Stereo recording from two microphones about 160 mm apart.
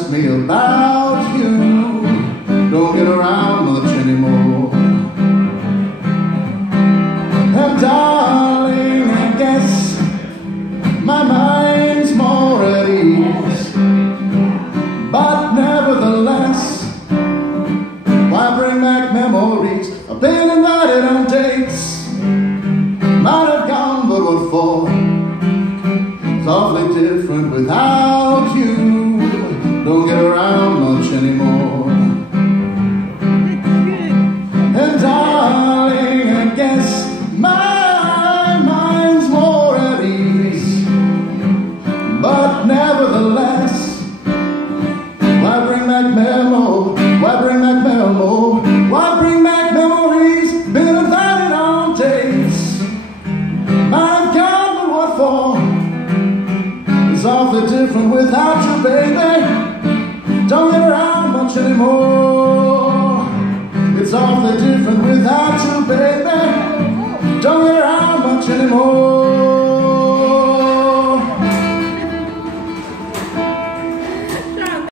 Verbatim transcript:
me about you don't get around much anymore. And darling, I guess my mind's more at ease, but nevertheless, why bring back memories? I've been invited on dates, might have gone, but what for? It's awfully different without you. Don't get around much anymore. And darling, I guess my mind's more at ease, but nevertheless, why bring back memo? Why bring back memo? Why bring back memories? Been invited on dates, I've gone, but what for? It's awfully different without you, baby. Don't get around much anymore. It's awfully different without you, baby. Don't get around much anymore.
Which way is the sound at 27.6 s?
30° left (ahead or behind).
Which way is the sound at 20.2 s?
30° left (ahead or behind).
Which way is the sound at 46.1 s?
30° left (ahead or behind).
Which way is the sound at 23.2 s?
30° left (ahead or behind).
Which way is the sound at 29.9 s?
30° left (ahead or behind).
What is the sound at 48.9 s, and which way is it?
Music, 30° left (ahead or behind).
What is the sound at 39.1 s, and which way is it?
Music, 30° left (ahead or behind).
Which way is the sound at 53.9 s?
30° left (ahead or behind).